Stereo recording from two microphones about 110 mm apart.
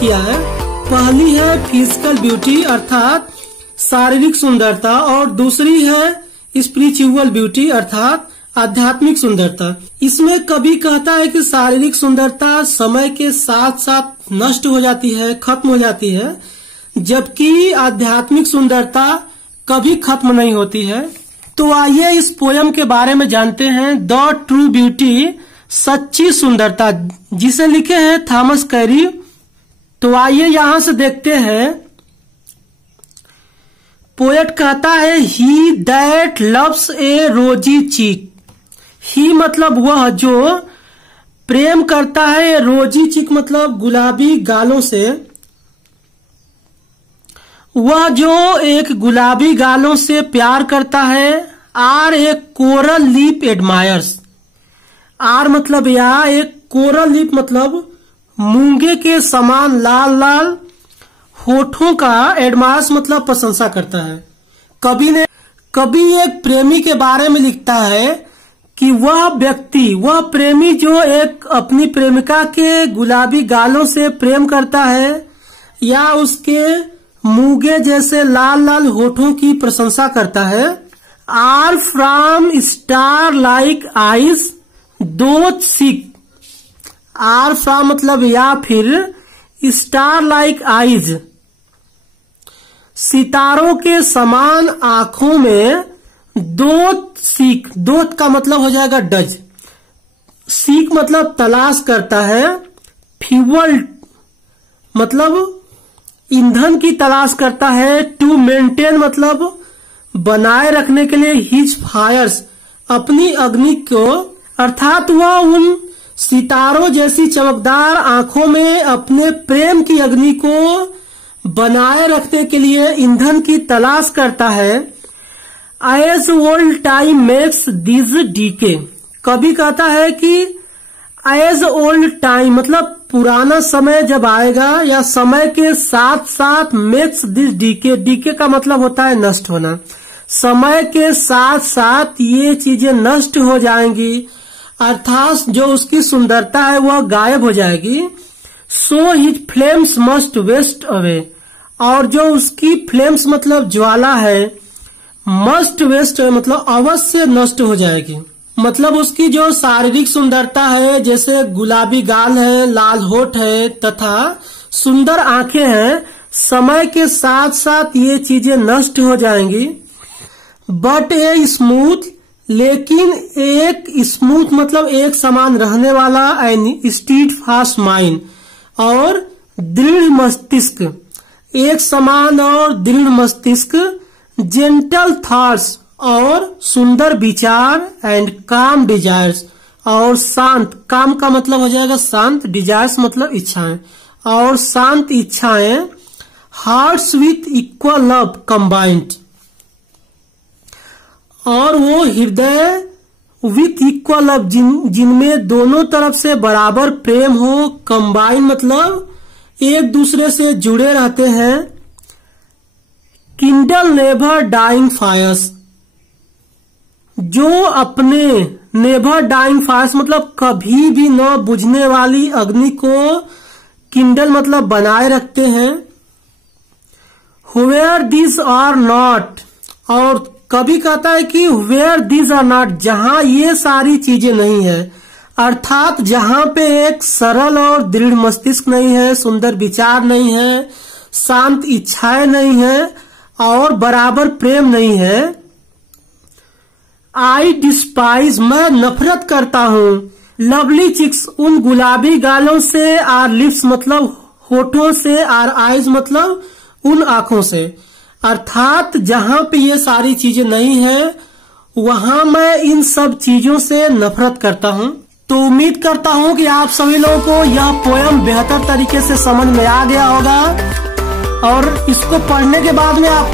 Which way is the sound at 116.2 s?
45° right (ahead or behind).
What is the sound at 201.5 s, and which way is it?
Speech, 60° right (ahead or behind).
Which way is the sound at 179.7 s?
20° right (ahead or behind).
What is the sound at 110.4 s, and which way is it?
Speech, 20° right (ahead or behind).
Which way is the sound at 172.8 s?
35° right (ahead or behind).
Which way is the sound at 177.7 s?
50° right (ahead or behind).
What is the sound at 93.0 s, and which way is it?
Speech, 20° right (ahead or behind).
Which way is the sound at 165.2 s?
15° right (ahead or behind).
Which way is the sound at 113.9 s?
55° right (ahead or behind).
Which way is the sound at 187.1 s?
25° right (ahead or behind).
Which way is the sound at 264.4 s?
15° right (ahead or behind).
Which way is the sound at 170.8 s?
25° right (ahead or behind).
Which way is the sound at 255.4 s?
40° right (ahead or behind).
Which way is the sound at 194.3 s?
25° right (ahead or behind).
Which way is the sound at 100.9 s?
35° right (ahead or behind).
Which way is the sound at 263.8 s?
45° right (ahead or behind).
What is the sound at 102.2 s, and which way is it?
Speech, 20° right (ahead or behind).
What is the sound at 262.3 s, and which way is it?
Speech, 25° right (ahead or behind).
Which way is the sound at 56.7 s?
55° right (ahead or behind).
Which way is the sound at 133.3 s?
30° right (ahead or behind).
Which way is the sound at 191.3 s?
45° right (ahead or behind).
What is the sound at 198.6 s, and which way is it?
Speech, 50° right (ahead or behind).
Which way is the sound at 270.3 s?
40° right (ahead or behind).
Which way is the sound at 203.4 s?
20° right (ahead or behind).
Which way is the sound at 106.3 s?
30° right (ahead or behind).